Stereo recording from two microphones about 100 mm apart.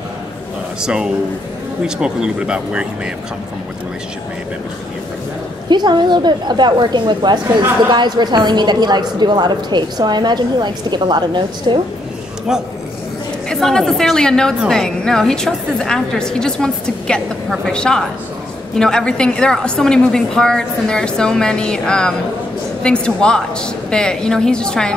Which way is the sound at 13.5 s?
5° left (ahead or behind).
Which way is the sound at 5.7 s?
50° right (ahead or behind).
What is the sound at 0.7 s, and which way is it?
Speech, 5° right (ahead or behind).